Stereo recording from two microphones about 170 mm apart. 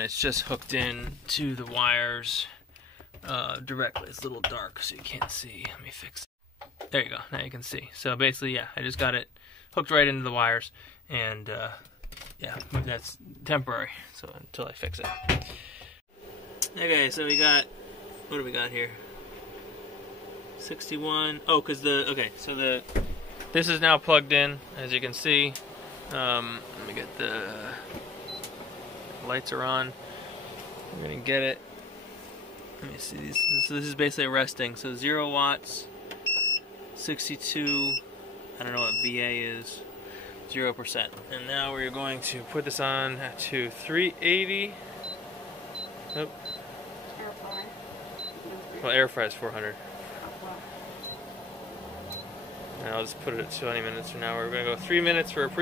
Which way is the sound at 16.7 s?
15° left (ahead or behind).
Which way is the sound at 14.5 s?
35° right (ahead or behind).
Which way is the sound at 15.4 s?
10° right (ahead or behind).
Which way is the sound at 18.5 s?
15° left (ahead or behind).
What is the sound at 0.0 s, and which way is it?
Speech, 20° right (ahead or behind).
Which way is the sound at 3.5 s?
15° left (ahead or behind).